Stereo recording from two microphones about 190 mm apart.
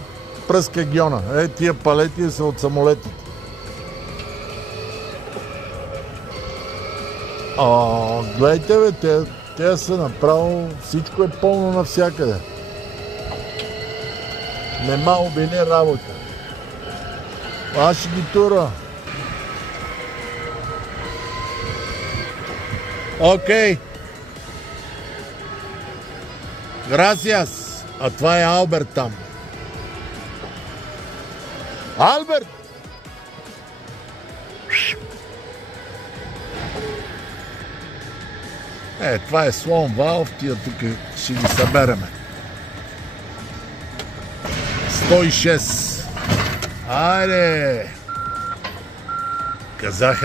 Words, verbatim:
Пръска гьона. Е, тия палети са от самолетите. А, гледайте, бе, те, те са направо, всичко е пълно навсякъде. Нема обини работа. Аз ще ги тура. Окей. Грасиас. А това е Алберт там. Алберт! Е, това е слон валв, тия тук ще ги събереме. сто и шест. Айде! Казах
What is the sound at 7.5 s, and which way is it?
Speech, 5° left (ahead or behind).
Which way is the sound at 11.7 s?
5° right (ahead or behind).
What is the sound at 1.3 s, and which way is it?
Speech, 10° left (ahead or behind).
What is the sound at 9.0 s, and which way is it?
A man's voice, 5° right (ahead or behind).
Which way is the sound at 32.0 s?
15° left (ahead or behind).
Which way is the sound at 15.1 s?
20° right (ahead or behind).